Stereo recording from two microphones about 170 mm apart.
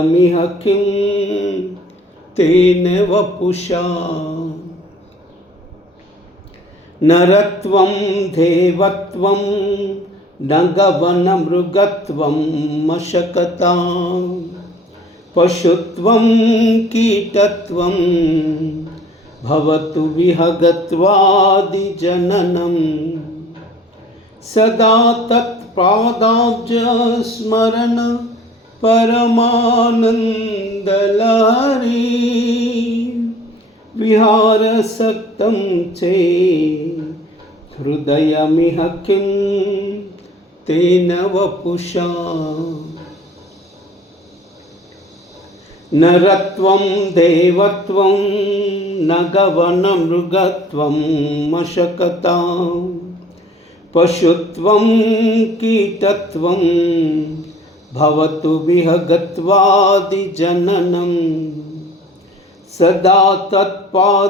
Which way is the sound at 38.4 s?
20° left (ahead or behind).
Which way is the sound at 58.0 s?
40° left (ahead or behind).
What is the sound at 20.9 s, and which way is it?
Mantra, 40° left (ahead or behind).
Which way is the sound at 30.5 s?
20° left (ahead or behind).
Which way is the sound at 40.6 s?
40° left (ahead or behind).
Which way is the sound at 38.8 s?
40° left (ahead or behind).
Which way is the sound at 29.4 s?
40° left (ahead or behind).